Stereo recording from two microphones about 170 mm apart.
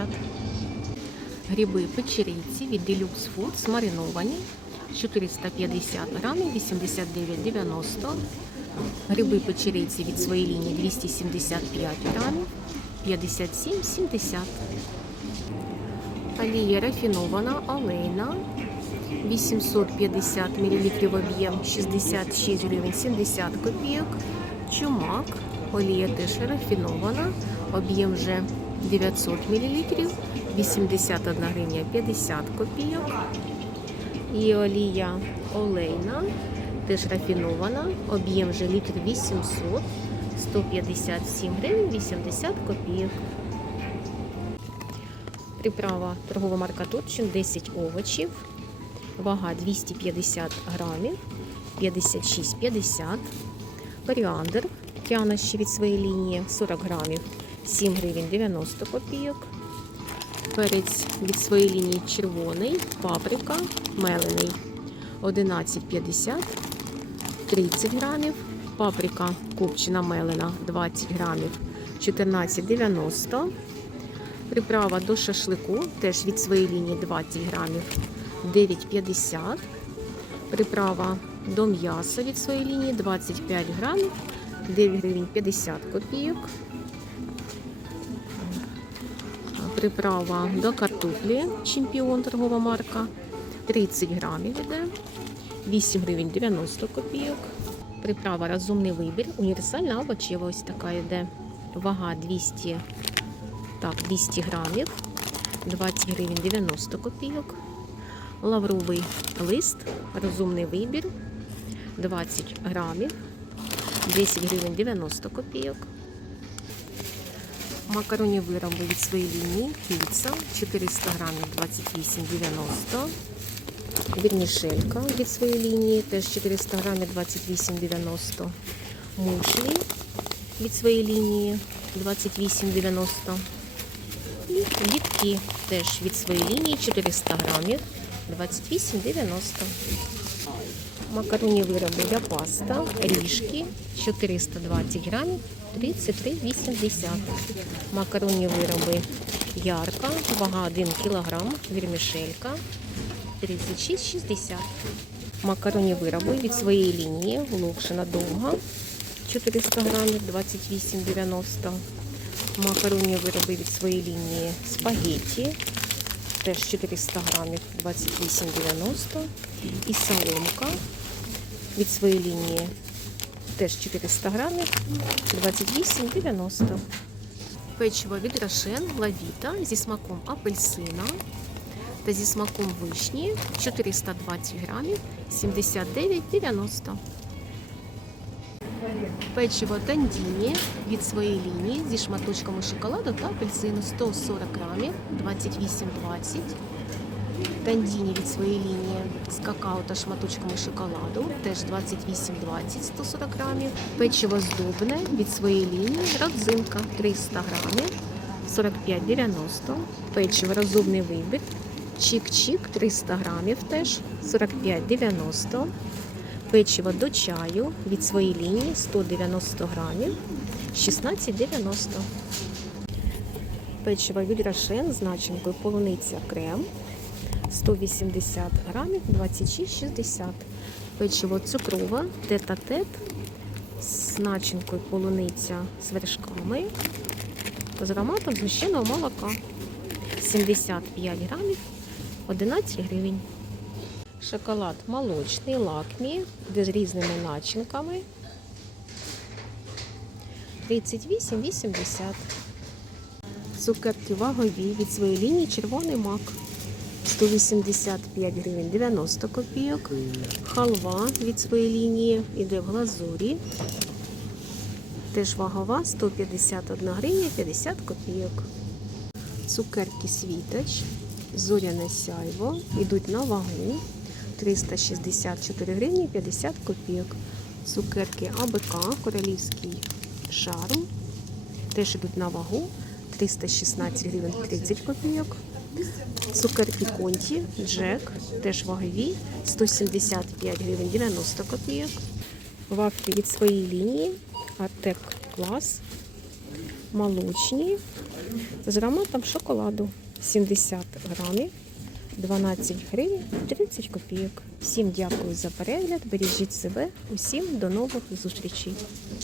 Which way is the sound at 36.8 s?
15° left (ahead or behind).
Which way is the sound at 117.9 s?
15° left (ahead or behind).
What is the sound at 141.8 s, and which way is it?
Speech, 35° left (ahead or behind).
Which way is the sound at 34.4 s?
5° left (ahead or behind).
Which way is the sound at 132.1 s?
10° left (ahead or behind).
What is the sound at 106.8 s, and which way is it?
Speech, centre (ahead or behind).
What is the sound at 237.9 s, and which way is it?
A woman's voice, 5° left (ahead or behind).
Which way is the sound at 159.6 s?
35° left (ahead or behind).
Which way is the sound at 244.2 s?
10° left (ahead or behind).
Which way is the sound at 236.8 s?
50° left (ahead or behind).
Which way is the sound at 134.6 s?
45° left (ahead or behind).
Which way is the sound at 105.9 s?
30° left (ahead or behind).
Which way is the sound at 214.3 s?
15° left (ahead or behind).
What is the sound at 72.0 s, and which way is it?
Speech, 25° left (ahead or behind).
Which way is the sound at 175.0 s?
35° left (ahead or behind).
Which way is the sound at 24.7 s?
10° left (ahead or behind).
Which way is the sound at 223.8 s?
10° left (ahead or behind).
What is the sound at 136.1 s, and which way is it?
Speech, 45° left (ahead or behind).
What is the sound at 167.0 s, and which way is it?
Speech, 30° left (ahead or behind).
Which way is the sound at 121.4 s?
40° left (ahead or behind).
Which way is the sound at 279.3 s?
30° left (ahead or behind).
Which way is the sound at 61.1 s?
50° left (ahead or behind).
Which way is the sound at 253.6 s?
20° left (ahead or behind).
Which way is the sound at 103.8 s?
10° left (ahead or behind).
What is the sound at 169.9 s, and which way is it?
Speech, 50° left (ahead or behind).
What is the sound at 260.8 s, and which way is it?
A woman's voice, 5° left (ahead or behind).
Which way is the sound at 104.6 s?
30° left (ahead or behind).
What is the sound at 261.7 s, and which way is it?
Speech, 10° left (ahead or behind).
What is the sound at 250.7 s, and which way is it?
A woman's voice, 15° left (ahead or behind).